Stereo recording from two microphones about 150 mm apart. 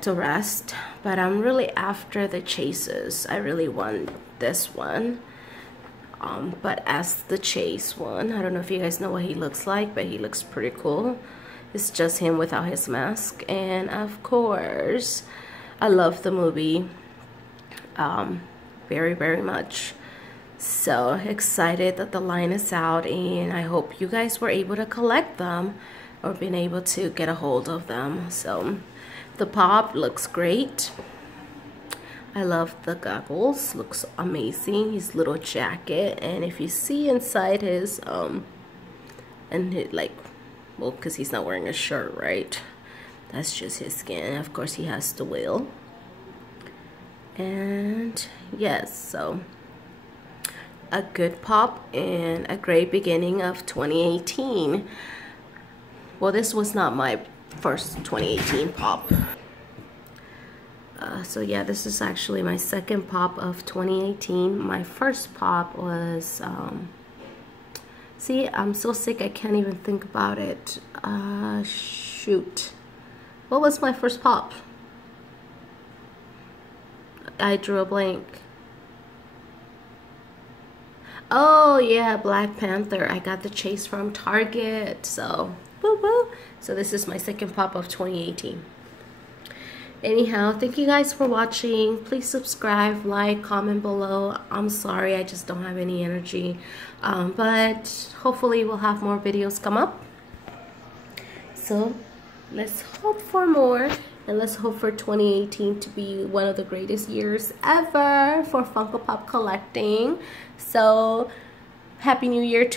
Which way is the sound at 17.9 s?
5° left (ahead or behind).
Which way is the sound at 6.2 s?
5° left (ahead or behind).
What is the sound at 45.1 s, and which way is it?
Speech, centre (ahead or behind).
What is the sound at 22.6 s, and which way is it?
Speech, 5° left (ahead or behind).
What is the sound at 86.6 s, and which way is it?
A woman's voice, 5° right (ahead or behind).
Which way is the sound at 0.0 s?
Centre (ahead or behind).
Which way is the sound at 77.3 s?
5° left (ahead or behind).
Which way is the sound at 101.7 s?
15° right (ahead or behind).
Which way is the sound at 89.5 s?
10° right (ahead or behind).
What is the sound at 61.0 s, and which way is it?
Speech, 5° left (ahead or behind).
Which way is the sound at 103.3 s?
20° right (ahead or behind).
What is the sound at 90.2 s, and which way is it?
A woman's voice, 10° right (ahead or behind).